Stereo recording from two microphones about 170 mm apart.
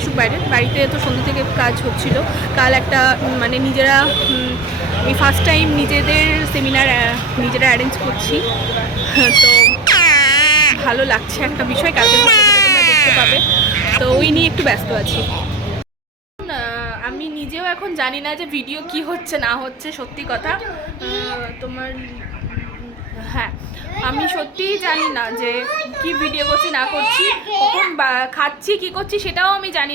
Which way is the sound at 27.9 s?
10° left (ahead or behind).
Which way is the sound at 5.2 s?
Centre (ahead or behind).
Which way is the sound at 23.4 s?
10° left (ahead or behind).